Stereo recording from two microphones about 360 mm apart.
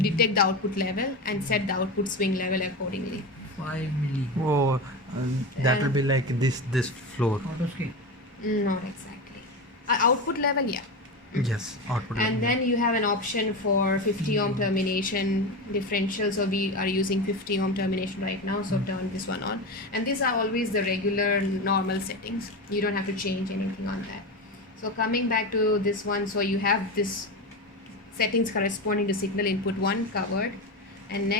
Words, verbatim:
detect the output level and set the output swing level accordingly. five milli. Oh, um, that uh, will be like this this floor. Auto scale. Not exactly. Uh, output level, yeah. Yes, output level. And then you have an option for fifty ohm termination differential. So we are using fifty ohm termination right now. So mm. turn this one on. And these are always the regular normal settings. You don't have to change anything on that. So coming back to this one, so you have this settings corresponding to signal input one covered, and next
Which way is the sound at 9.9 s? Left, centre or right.
Left.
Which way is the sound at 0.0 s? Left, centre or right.
Left.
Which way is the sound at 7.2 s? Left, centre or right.
Centre.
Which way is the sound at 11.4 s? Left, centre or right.
Centre.